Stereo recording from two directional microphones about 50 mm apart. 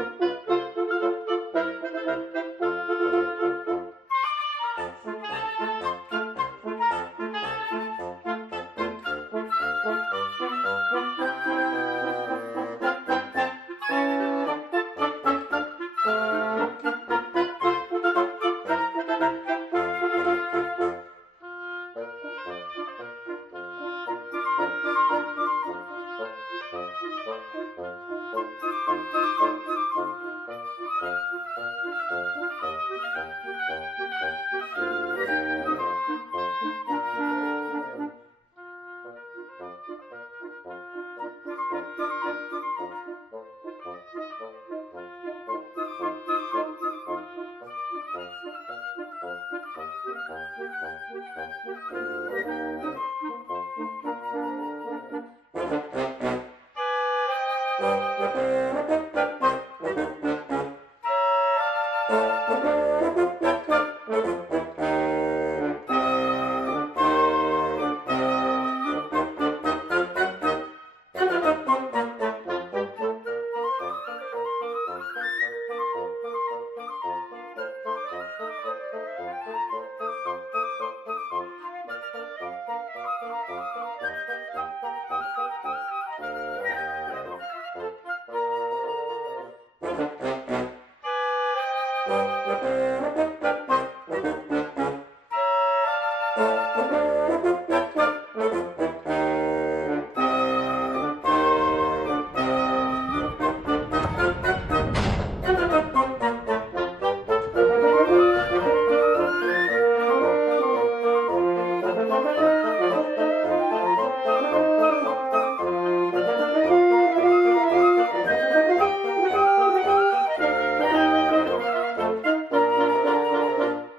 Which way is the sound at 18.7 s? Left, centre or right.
Centre.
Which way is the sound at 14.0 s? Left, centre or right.
Centre.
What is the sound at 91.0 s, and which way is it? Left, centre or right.
Music, centre.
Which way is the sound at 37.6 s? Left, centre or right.
Centre.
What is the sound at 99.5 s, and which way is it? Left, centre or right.
Music, centre.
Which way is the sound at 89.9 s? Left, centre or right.
Centre.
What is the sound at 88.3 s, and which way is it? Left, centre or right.
Flute, left.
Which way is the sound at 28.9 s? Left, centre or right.
Left.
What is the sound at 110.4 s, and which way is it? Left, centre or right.
Music, centre.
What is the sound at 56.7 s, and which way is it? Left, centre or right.
Music, centre.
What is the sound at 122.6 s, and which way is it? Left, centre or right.
Music, centre.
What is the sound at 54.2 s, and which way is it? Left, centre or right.
French horn, centre.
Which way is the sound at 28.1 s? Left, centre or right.
Left.